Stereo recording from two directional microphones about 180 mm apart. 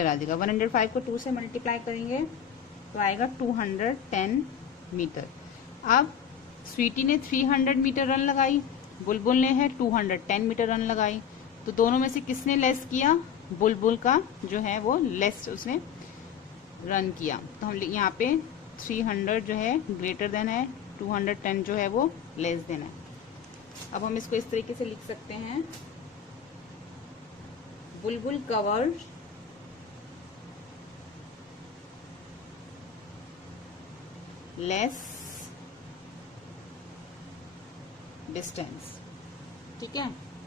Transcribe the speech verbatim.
आ जाएगा। One hundred five को to से मल्टीप्लाई करेंगे तो आएगा टू हंड्रेड टेन मीटर। अब स्वीटी ने थ्री हंड्रेड मीटर रन लगाई, बुलबुल ने है two hundred ten metre run लगाई, तो दोनों में से किसने लेस किया? बुलबुल का जो है वो लेस उसने रन किया। तो हम यहाँ पे थ्री हंड्रेड जो है ग्रेटर देन है, टू हंड्रेड टेन जो है वो लेस देन है। अब हम इसको इस तरीके से लिख सकते हैं, बुलबुल कवर्ड लेस डिस्टेंस। ठीक है।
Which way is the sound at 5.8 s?
45° left (ahead or behind).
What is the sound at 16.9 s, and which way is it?
Speech, 45° left (ahead or behind).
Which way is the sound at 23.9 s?
45° left (ahead or behind).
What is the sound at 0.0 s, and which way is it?
Speech, 45° left (ahead or behind).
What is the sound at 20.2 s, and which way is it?
Speech, 50° left (ahead or behind).